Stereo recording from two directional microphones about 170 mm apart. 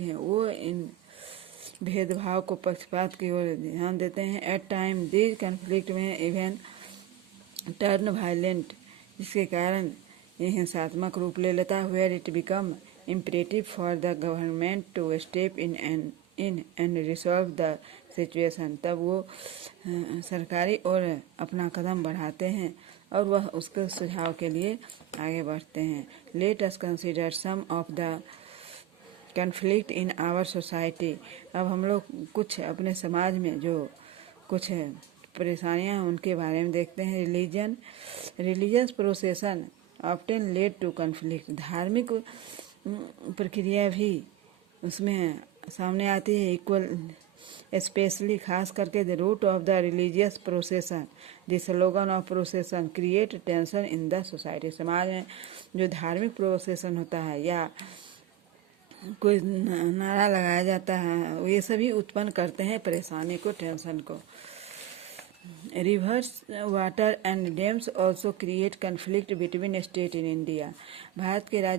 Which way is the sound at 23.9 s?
35° right (ahead or behind).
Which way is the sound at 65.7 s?
35° right (ahead or behind).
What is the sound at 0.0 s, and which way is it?
Speech, 35° right (ahead or behind).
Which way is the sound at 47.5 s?
35° right (ahead or behind).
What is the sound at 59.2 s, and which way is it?
Speech, 40° right (ahead or behind).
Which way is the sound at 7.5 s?
35° right (ahead or behind).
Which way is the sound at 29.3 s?
35° right (ahead or behind).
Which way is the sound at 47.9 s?
35° right (ahead or behind).